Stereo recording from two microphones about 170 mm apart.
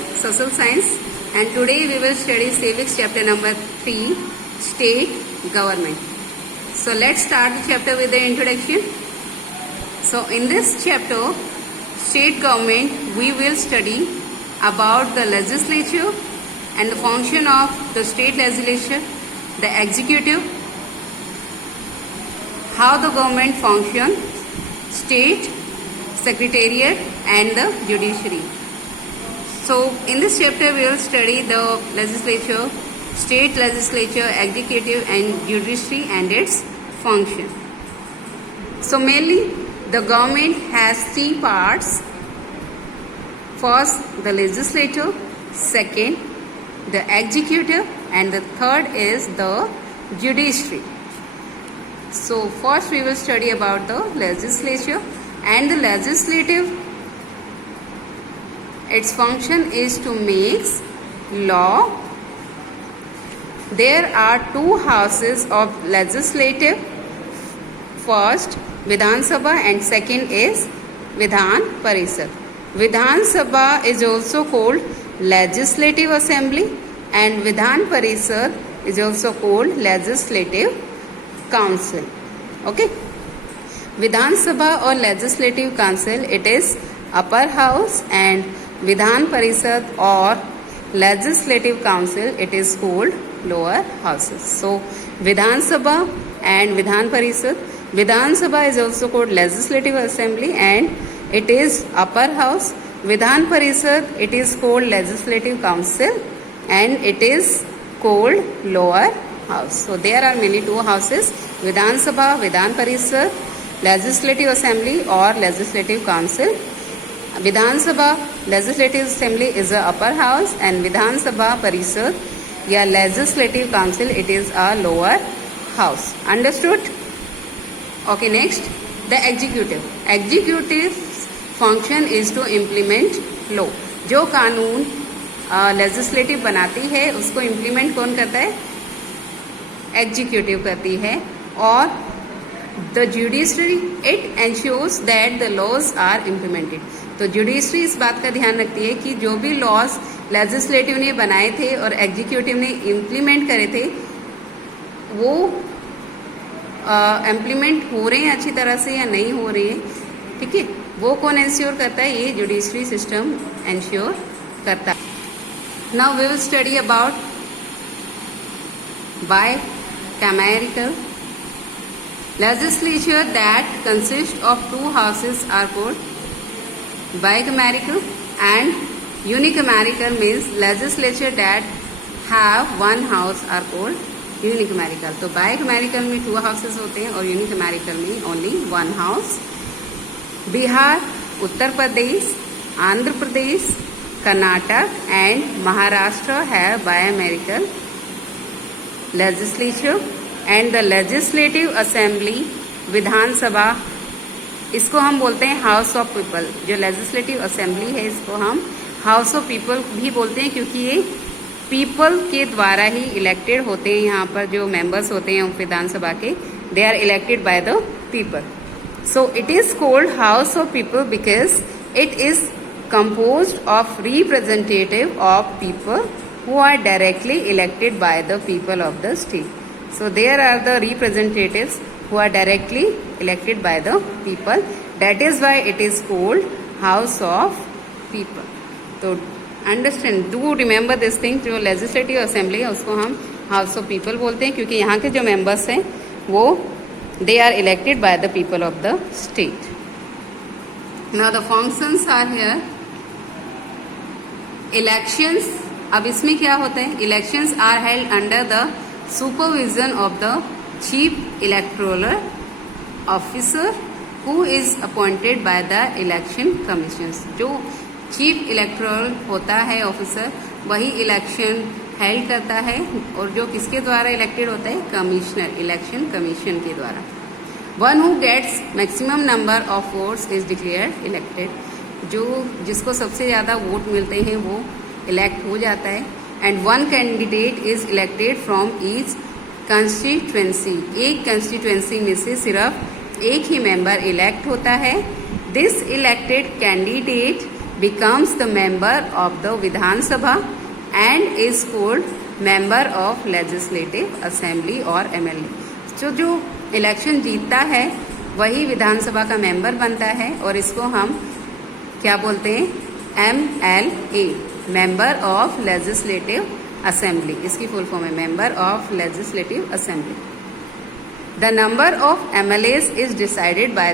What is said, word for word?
social science, and today we will study civics chapter number three, state government. So let's start the chapter with the introduction. So in this chapter, state government, we will study about the legislature and the function of the state legislature, the executive, how the government functions, state secretariat and the judiciary. So in this chapter we will study the legislature, state legislature, executive and judiciary and its function. So mainly the government has three parts. First, the legislature, second, the executive, and the third is the judiciary. So first we will study about the legislature, and the legislative, its function is to make law. There are two houses of legislative. First, Vidhan Sabha, and second is Vidhan Parishad. Vidhan Sabha is also called Legislative Assembly, and Vidhan Parishad is also called Legislative Council. Okay. Vidhan Sabha or Legislative Council, it is upper house, and Vidhan Parishad or Legislative Council, it is called lower houses. So Vidhan Sabha and Vidhan Parishad. Vidhan Sabha is also called Legislative Assembly and it is upper house. Vidhan Parishad, it is called Legislative Council and it is called lower house. So there are many two houses, Vidhan Sabha, Vidhan Parishad, Legislative Assembly or Legislative Council. Vidhan Sabha, Legislative Assembly is the upper house, and Vidhan Sabha Parishad, yeah, Legislative Council, it is a lower house. Understood? Okay, next, the executive. Executive function is to implement law. जो कानून legislative बनाती है उसको implement कौन करता है? Executive करती है. और the judiciary, it ensures that the laws are implemented. तो जुडिशरी इस बात का ध्यान रखती है कि जो भी लॉज लेजिस्लेटिव ने बनाए थे और एग्जीक्यूटिव ने इम्प्लीमेंट करे थे वो इम्प्लीमेंट uh, हो रहे हैं अच्छी तरह से या नहीं हो रहे हैं. ठीक है, वो कौन इंश्योर करता है? ये जुडिशरी सिस्टम इंश्योर करता है. Now we will study about by कैमेरिकल Legislature that consist of two houses are called bicameral, and unicameral means legislature that have one house are called unicameral. तो bicameral में two houses होते हैं और unicameral में only one house. Bihar, Uttar Pradesh, Andhra Pradesh, Karnataka and Maharashtra have bicameral legislature, and the legislative assembly, Vidhan Sabha, इसको हम बोलते हैं हाउस ऑफ पीपल. जो लेजिस्लेटिव असेंबली है इसको हम हाउस ऑफ पीपल भी बोलते हैं, क्योंकि ये पीपल के द्वारा ही इलेक्टेड होते हैं. यहाँ पर जो मेंबर्स होते हैं विधानसभा के, they are elected by the people. So it is called house of people because it is composed of representative of people who are directly elected by the people of the state. So there are the representatives who are directly elected by the people. That is why it is called House of People. So understand, do remember this thing. जो legislative assembly है उसको हम House of People बोलते हैं, क्योंकि यहाँ के जो members हैं वो they are elected by the people of the state. Now the functions are here. Elections, अब इसमें क्या होता है? Elections are held under the supervision of the chief electoral officer who is appointed by the election commissions. जो chief electoral होता है officer, वही election held करता है, और जो किसके द्वारा इलेक्टेड होता है? कमिश्नर, इलेक्शन कमीशन के द्वारा. One who gets maximum number of votes is declared elected. जो जिसको सबसे ज्यादा वोट मिलते हैं वो इलेक्ट हो जाता है. And one candidate is elected from each constituency. एक कंस्टिट्यूएंसी में से सिर्फ एक ही मेंबर इलेक्ट होता है. This elected candidate becomes the member of the Vidhan Sabha and is called member of legislative assembly और एमएलए. जो जो इलेक्शन जीतता है वही विधानसभा का मेंबर बनता है, और इसको हम क्या बोलते हैं? M L A, member of legislative assembly. इसकी फुल फॉर्म है member of legislative assembly. The number of MLAs is decided by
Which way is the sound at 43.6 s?
15° right (ahead or behind).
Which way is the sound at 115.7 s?
15° right (ahead or behind).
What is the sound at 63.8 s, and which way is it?
A woman's voice, 20° right (ahead or behind).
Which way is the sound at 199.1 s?
15° right (ahead or behind).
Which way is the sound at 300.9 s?
15° right (ahead or behind).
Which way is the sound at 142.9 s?
20° right (ahead or behind).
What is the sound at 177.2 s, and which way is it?
A woman's voice, 20° right (ahead or behind).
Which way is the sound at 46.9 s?
20° right (ahead or behind).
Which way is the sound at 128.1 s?
25° right (ahead or behind).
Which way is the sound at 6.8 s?
20° right (ahead or behind).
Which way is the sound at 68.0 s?
25° right (ahead or behind).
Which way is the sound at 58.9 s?
20° right (ahead or behind).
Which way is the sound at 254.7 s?
20° right (ahead or behind).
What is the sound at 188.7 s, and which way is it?
A woman's voice, 20° right (ahead or behind).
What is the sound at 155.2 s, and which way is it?
A woman's voice, 25° right (ahead or behind).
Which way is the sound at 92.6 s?
15° right (ahead or behind).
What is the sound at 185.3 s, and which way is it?
A woman's voice, 20° right (ahead or behind).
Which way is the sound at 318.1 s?
20° right (ahead or behind).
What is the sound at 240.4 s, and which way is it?
A woman's voice, centre (ahead or behind).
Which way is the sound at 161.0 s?
20° right (ahead or behind).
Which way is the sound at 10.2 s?
20° right (ahead or behind).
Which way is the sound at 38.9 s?
20° right (ahead or behind).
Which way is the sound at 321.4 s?
15° right (ahead or behind).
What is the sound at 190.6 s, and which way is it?
A woman's voice, 15° right (ahead or behind).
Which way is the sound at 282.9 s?
20° right (ahead or behind).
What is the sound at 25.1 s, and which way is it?
A woman's voice, 20° right (ahead or behind).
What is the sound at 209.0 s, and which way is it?
A woman's voice, 10° right (ahead or behind).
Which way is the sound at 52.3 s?
25° right (ahead or behind).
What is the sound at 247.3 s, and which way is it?
A woman's voice, centre (ahead or behind).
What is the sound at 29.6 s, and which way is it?
A woman's voice, 20° right (ahead or behind).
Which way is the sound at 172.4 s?
20° right (ahead or behind).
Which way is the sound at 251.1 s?
20° right (ahead or behind).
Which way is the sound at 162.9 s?
25° right (ahead or behind).